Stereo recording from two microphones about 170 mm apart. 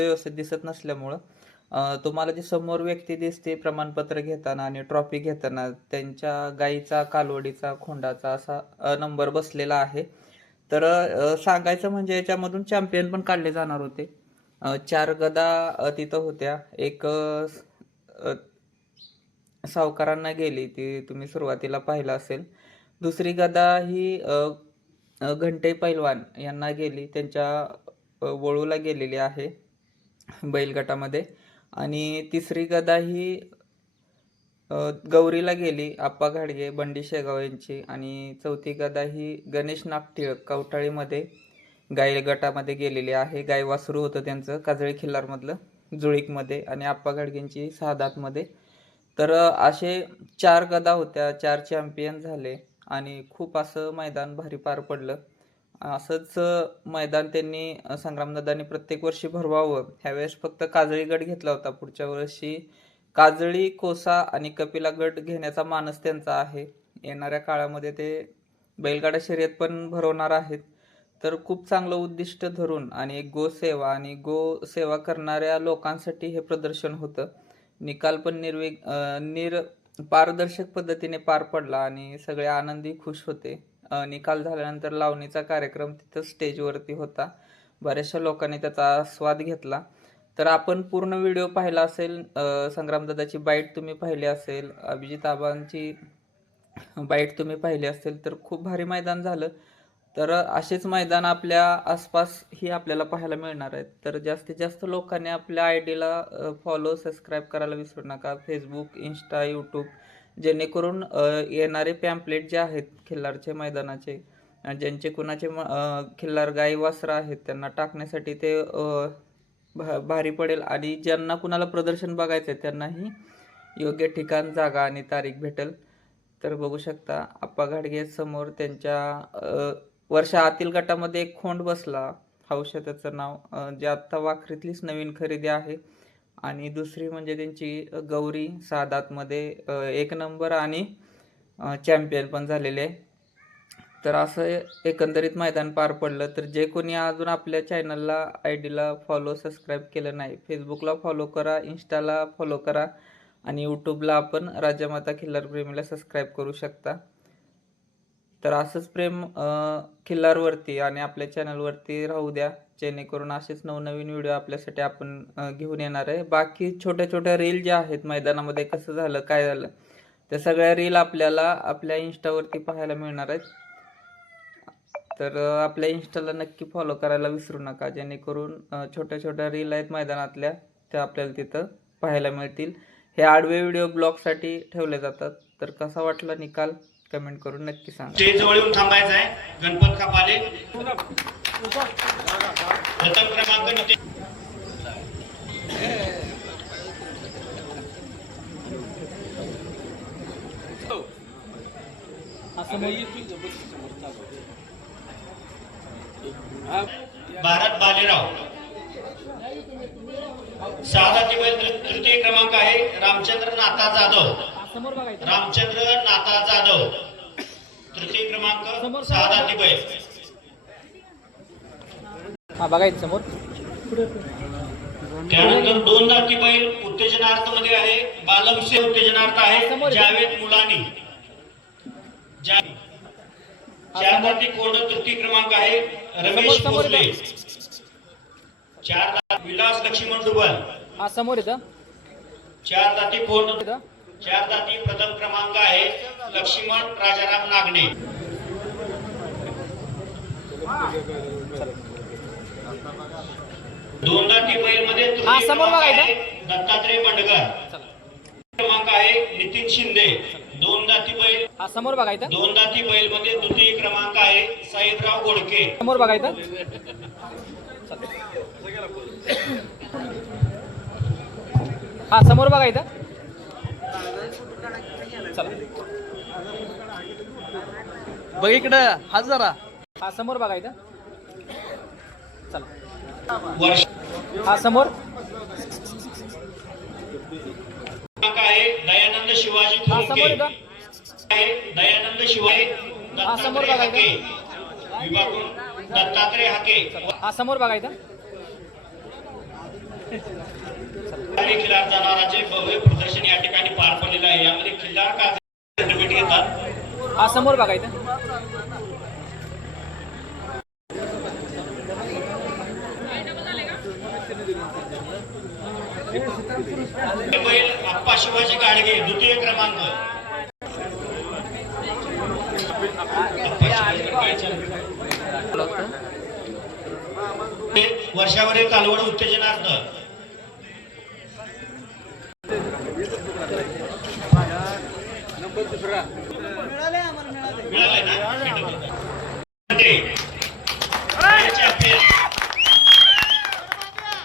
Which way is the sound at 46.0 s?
5° right (ahead or behind).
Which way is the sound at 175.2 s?
5° left (ahead or behind).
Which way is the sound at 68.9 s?
Centre (ahead or behind).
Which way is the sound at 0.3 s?
5° right (ahead or behind).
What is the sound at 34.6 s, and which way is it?
A man's voice, 5° right (ahead or behind).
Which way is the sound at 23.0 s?
Centre (ahead or behind).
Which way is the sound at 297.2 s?
10° left (ahead or behind).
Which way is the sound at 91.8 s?
5° right (ahead or behind).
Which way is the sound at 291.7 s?
90° right.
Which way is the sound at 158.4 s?
5° left (ahead or behind).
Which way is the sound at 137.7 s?
5° left (ahead or behind).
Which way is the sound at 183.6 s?
5° left (ahead or behind).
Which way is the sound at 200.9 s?
40° right (ahead or behind).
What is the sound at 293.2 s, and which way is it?
A man's voice, 20° left (ahead or behind).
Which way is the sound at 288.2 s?
90° right.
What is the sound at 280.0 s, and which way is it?
Speech, 20° left (ahead or behind).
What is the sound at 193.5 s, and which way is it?
A man's voice, 90° right.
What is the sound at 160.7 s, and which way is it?
Speech, 5° left (ahead or behind).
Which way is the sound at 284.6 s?
20° left (ahead or behind).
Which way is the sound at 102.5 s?
10° left (ahead or behind).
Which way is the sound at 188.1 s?
90° right.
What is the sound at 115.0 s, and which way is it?
Speech, 5° left (ahead or behind).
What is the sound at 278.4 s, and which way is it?
A man's voice, 35° right (ahead or behind).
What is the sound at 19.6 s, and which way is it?
Speech, centre (ahead or behind).